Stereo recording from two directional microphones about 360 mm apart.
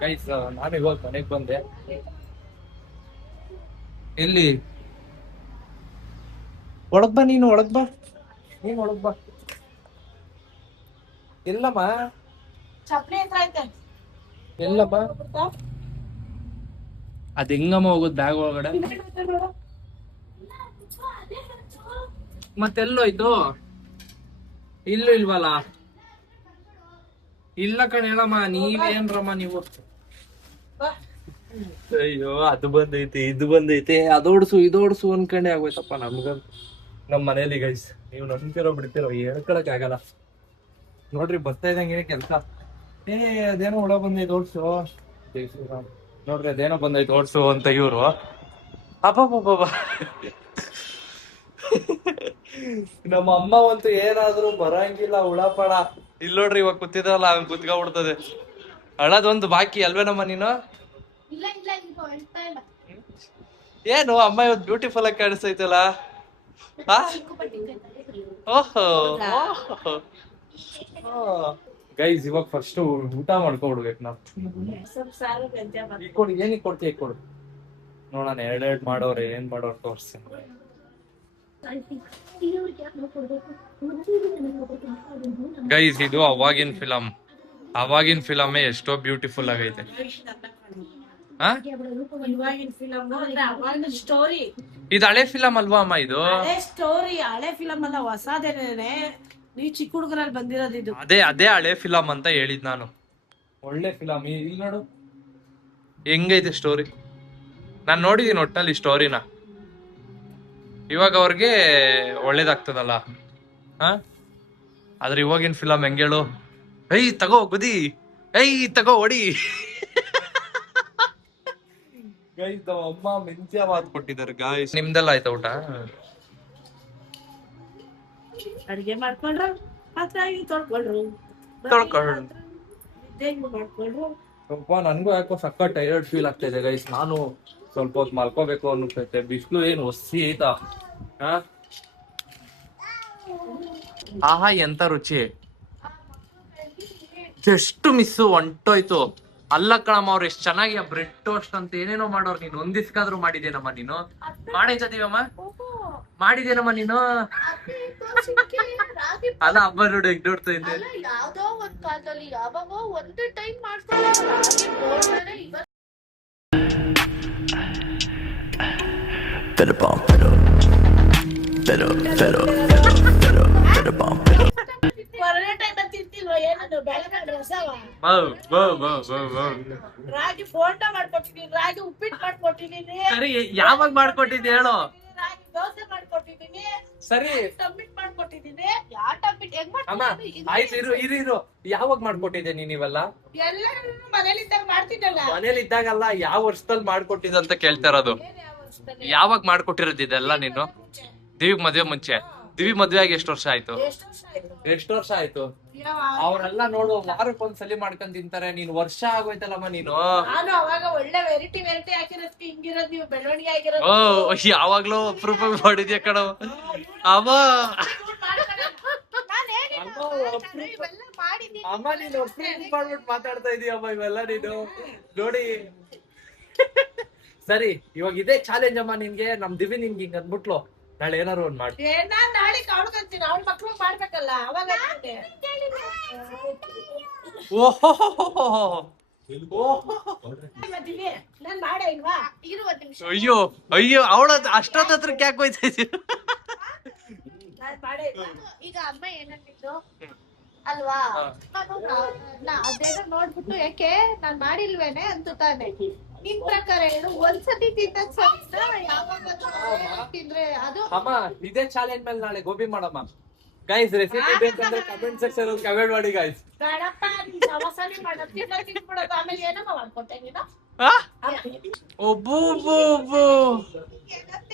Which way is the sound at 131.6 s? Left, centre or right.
Centre.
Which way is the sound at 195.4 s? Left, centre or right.
Centre.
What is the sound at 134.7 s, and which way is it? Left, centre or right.
Speech, centre.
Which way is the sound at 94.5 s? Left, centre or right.
Centre.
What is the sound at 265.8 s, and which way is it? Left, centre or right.
A woman's voice, centre.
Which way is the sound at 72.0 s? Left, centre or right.
Centre.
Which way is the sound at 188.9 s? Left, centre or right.
Centre.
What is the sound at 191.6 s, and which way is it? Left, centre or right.
A man's voice, centre.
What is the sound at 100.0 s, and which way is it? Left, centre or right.
Speech, centre.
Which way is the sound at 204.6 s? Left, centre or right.
Centre.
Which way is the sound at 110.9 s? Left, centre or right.
Centre.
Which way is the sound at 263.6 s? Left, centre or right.
Centre.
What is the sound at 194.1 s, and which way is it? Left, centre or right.
A woman's voice, left.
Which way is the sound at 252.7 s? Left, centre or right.
Centre.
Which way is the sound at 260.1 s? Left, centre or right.
Left.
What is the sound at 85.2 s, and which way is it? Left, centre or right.
A man's voice, centre.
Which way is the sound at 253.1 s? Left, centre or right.
Left.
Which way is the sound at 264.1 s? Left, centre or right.
Left.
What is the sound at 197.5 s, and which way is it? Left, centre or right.
A man's voice, centre.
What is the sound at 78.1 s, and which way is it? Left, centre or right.
Speech, centre.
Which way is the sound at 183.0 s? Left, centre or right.
Centre.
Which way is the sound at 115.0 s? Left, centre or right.
Centre.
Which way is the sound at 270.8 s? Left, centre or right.
Centre.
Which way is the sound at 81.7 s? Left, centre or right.
Centre.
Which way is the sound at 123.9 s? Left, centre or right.
Centre.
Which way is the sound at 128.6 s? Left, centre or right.
Centre.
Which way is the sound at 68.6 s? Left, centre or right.
Centre.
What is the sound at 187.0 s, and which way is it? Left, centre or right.
A woman's voice, left.